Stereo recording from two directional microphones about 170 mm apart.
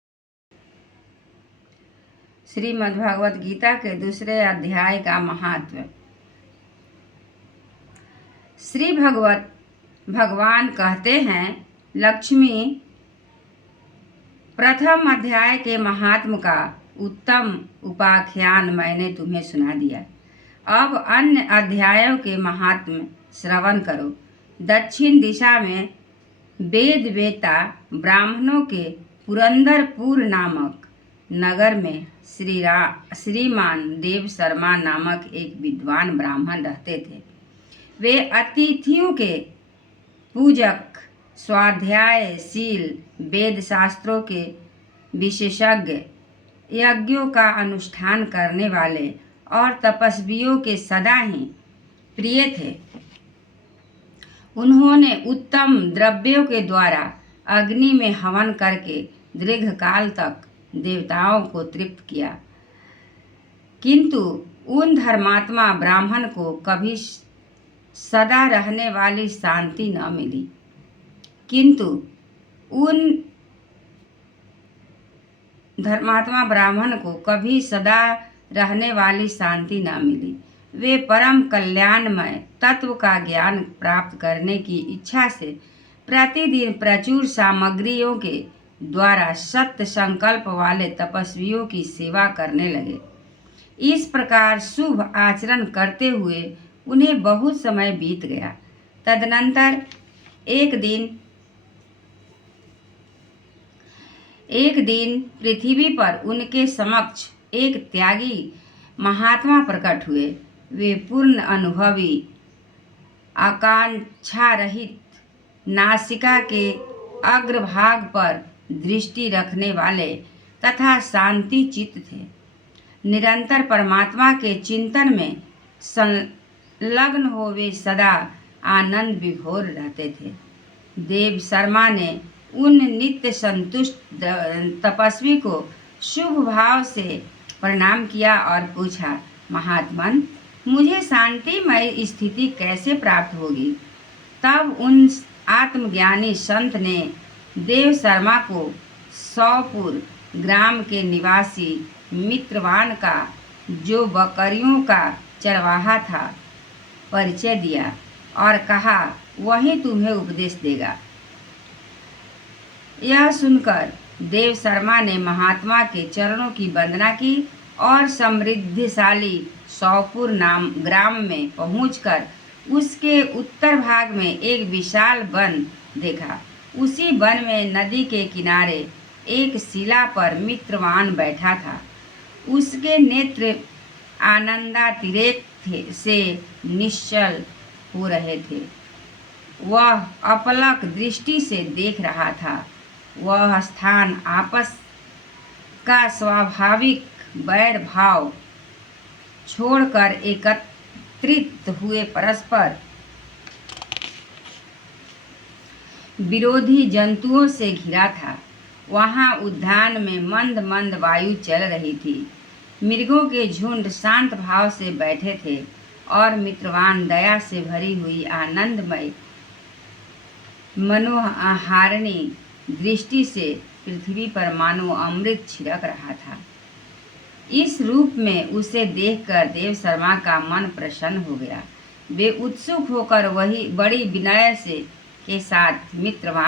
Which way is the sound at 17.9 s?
20° right (ahead or behind).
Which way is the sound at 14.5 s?
20° right (ahead or behind).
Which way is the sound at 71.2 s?
20° right (ahead or behind).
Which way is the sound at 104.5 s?
20° right (ahead or behind).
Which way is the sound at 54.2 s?
25° right (ahead or behind).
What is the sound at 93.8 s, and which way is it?
Speech, 20° right (ahead or behind).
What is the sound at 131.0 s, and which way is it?
Speech, 20° right (ahead or behind).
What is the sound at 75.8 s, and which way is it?
Speech, 20° right (ahead or behind).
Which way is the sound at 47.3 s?
20° right (ahead or behind).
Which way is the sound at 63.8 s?
25° right (ahead or behind).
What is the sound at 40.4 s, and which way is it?
A woman's voice, 20° right (ahead or behind).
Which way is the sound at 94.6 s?
20° right (ahead or behind).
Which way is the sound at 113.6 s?
20° right (ahead or behind).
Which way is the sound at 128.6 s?
20° right (ahead or behind).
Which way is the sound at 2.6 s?
20° right (ahead or behind).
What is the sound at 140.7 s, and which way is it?
Speech, 20° right (ahead or behind).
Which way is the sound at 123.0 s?
20° right (ahead or behind).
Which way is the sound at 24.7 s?
20° right (ahead or behind).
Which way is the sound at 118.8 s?
20° right (ahead or behind).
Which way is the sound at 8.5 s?
20° right (ahead or behind).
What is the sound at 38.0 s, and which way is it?
A woman's voice, 20° right (ahead or behind).